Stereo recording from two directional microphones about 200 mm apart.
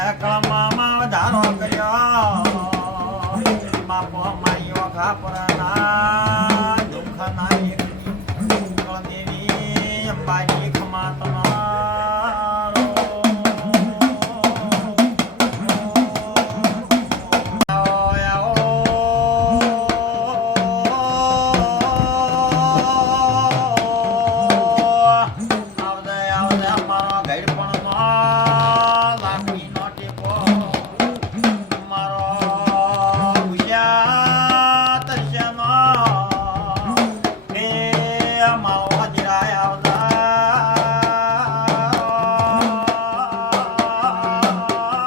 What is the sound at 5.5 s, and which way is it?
Music, 15° right (ahead or behind).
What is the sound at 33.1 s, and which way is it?
Music, 15° right (ahead or behind).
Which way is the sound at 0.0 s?
15° right (ahead or behind).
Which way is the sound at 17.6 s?
20° right (ahead or behind).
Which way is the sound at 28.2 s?
15° right (ahead or behind).